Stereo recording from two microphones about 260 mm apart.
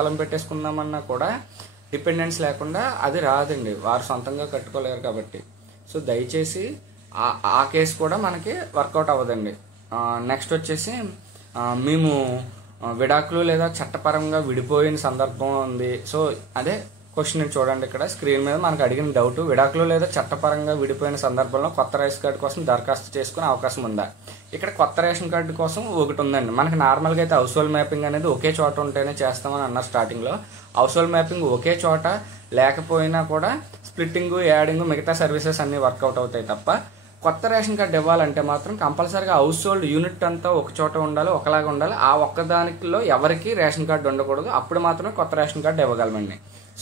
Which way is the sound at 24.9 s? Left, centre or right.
Centre.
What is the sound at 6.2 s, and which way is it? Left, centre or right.
Speech, centre.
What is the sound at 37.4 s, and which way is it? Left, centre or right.
A man's voice, centre.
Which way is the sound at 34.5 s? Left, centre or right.
Centre.